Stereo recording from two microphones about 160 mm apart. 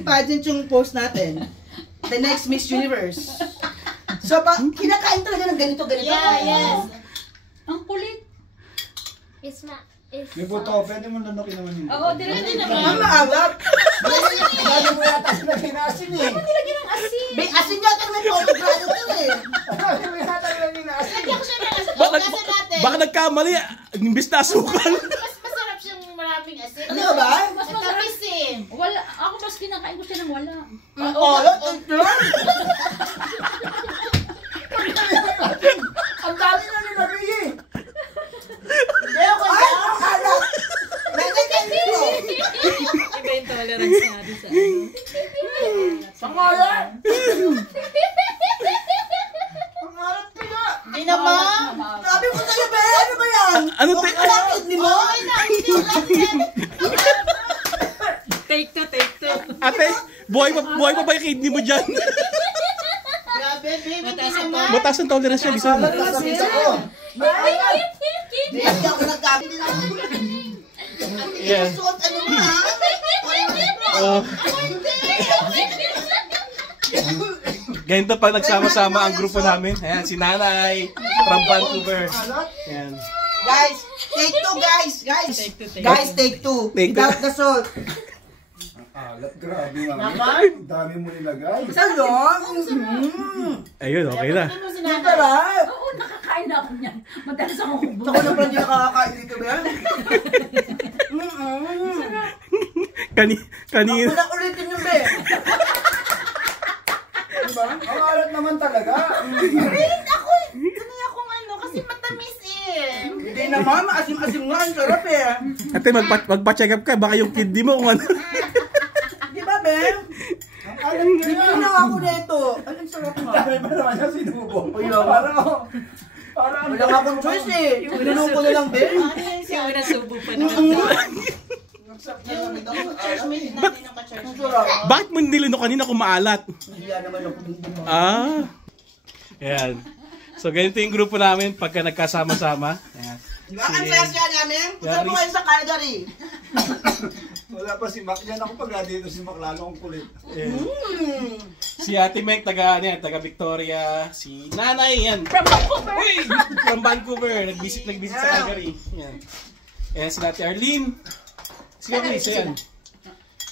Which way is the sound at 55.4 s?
5° right (ahead or behind).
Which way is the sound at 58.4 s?
55° right (ahead or behind).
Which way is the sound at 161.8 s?
25° left (ahead or behind).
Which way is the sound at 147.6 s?
5° right (ahead or behind).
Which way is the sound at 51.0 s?
15° right (ahead or behind).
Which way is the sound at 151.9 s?
30° left (ahead or behind).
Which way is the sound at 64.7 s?
5° left (ahead or behind).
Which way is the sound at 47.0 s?
15° right (ahead or behind).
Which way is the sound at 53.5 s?
10° right (ahead or behind).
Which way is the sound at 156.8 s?
25° left (ahead or behind).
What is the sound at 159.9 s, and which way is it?
Speech, 25° left (ahead or behind).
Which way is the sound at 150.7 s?
30° right (ahead or behind).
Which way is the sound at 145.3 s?
30° right (ahead or behind).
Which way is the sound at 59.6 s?
10° right (ahead or behind).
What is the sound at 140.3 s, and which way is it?
Speech, centre (ahead or behind).